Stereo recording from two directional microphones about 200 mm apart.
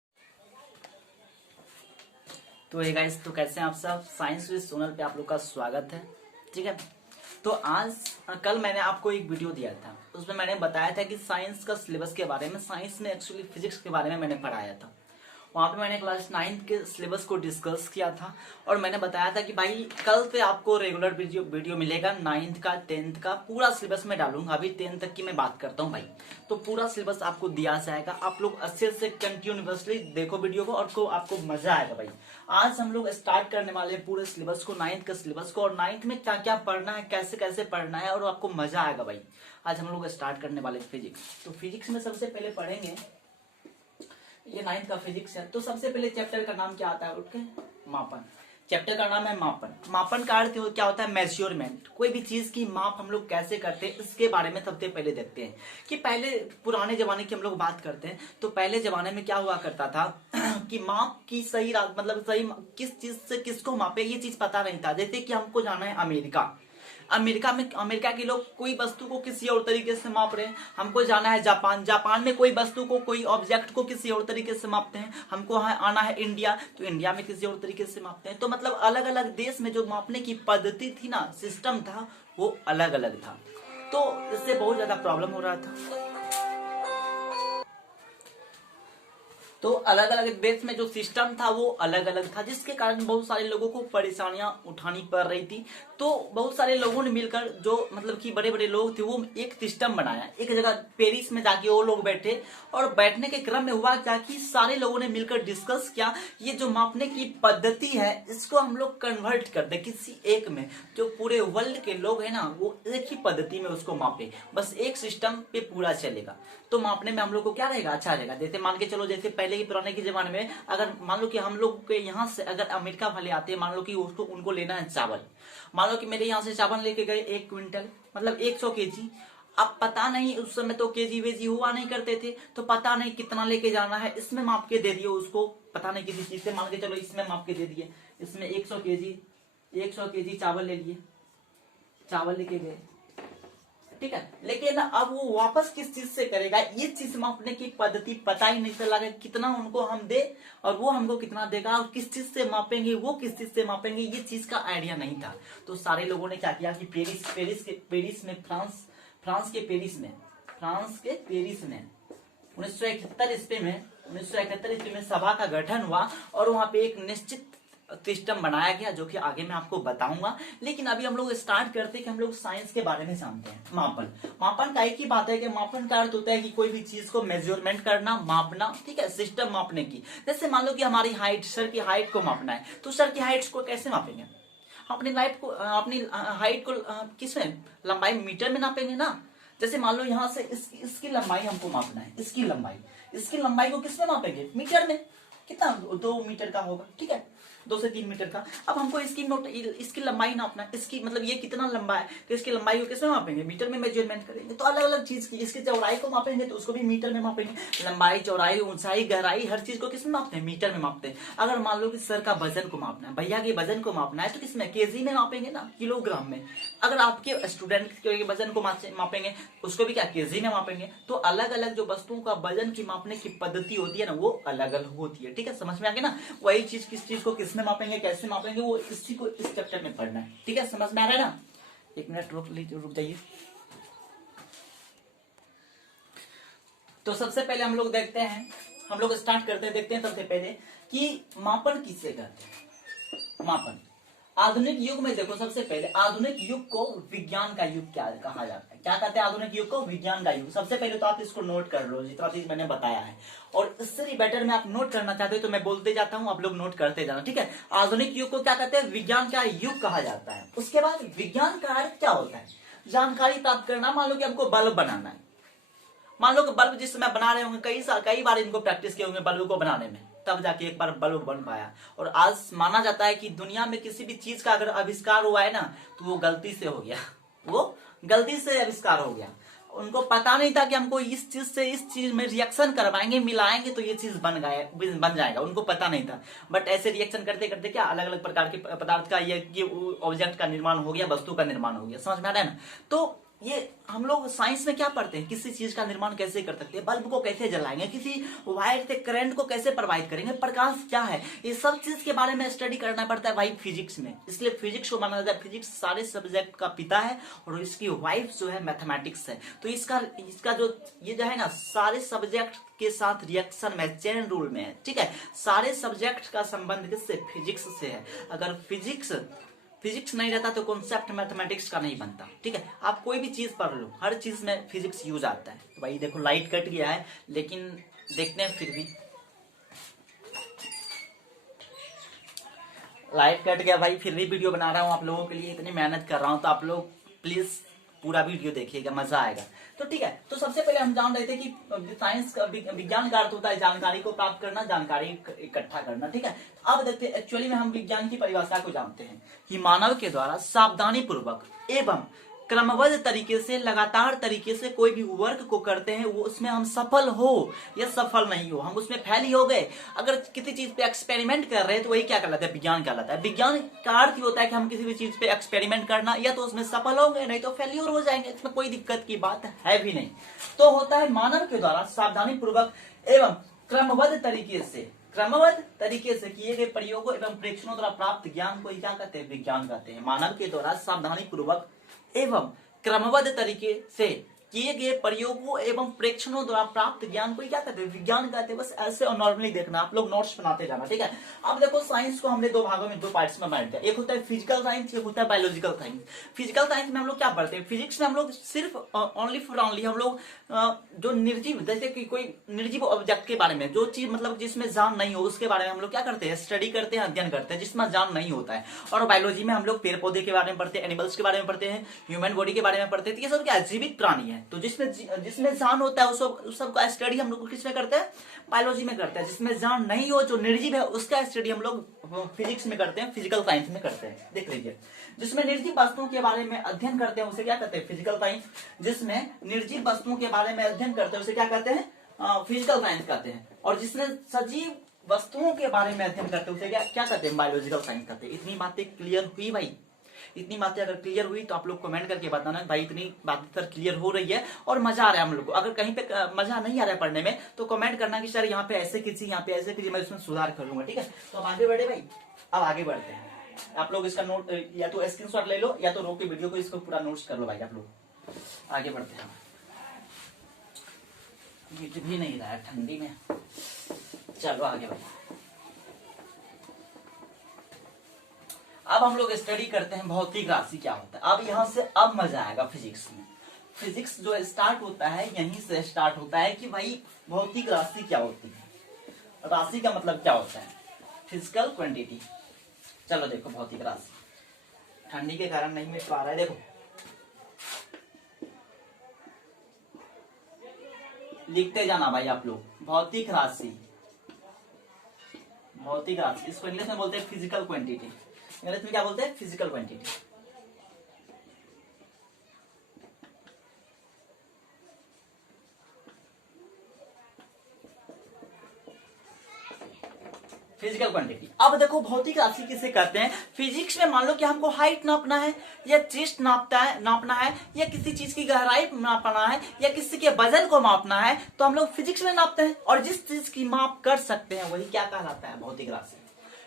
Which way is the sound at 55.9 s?
5° left (ahead or behind).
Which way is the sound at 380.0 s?
5° left (ahead or behind).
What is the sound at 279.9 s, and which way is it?
Speech, 10° left (ahead or behind).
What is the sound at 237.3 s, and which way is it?
Speech, centre (ahead or behind).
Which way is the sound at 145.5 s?
15° left (ahead or behind).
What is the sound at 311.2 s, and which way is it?
A woman's voice, centre (ahead or behind).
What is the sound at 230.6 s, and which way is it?
A woman's voice, 40° left (ahead or behind).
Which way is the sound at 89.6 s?
15° left (ahead or behind).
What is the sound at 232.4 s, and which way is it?
Speech, 5° left (ahead or behind).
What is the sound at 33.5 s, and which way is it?
Speech, 20° left (ahead or behind).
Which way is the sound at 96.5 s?
5° left (ahead or behind).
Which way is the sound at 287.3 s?
5° left (ahead or behind).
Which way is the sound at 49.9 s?
10° left (ahead or behind).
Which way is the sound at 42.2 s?
15° left (ahead or behind).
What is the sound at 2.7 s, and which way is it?
A woman's voice, 5° left (ahead or behind).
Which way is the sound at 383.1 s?
Centre (ahead or behind).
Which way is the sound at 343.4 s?
10° left (ahead or behind).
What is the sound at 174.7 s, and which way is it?
Speech, 20° left (ahead or behind).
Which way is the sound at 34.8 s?
5° left (ahead or behind).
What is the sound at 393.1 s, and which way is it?
Speech, 25° left (ahead or behind).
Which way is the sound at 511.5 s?
25° left (ahead or behind).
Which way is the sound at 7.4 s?
10° left (ahead or behind).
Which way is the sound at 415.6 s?
Centre (ahead or behind).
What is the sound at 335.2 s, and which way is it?
Speech, 10° left (ahead or behind).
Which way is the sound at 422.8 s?
Centre (ahead or behind).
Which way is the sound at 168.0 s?
Centre (ahead or behind).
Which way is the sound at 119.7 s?
5° left (ahead or behind).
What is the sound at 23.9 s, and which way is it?
Speech, centre (ahead or behind).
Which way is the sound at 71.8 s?
Centre (ahead or behind).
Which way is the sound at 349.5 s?
10° left (ahead or behind).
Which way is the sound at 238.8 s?
25° left (ahead or behind).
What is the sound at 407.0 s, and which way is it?
Speech, centre (ahead or behind).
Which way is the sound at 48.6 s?
30° left (ahead or behind).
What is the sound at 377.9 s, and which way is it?
Speech, 10° left (ahead or behind).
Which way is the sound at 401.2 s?
5° left (ahead or behind).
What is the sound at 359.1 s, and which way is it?
Speech, 5° left (ahead or behind).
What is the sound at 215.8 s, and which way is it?
Speech, 5° left (ahead or behind).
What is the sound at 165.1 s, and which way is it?
Speech, centre (ahead or behind).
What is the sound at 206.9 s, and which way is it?
A woman's voice, 15° left (ahead or behind).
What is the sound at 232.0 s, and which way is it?
Speech, 20° left (ahead or behind).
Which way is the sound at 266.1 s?
Centre (ahead or behind).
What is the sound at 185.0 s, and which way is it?
A woman's voice, 5° left (ahead or behind).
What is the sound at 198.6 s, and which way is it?
A woman's voice, 5° left (ahead or behind).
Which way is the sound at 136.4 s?
Centre (ahead or behind).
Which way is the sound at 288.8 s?
Centre (ahead or behind).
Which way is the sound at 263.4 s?
15° left (ahead or behind).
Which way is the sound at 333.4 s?
15° left (ahead or behind).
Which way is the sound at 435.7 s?
Centre (ahead or behind).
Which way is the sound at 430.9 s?
15° left (ahead or behind).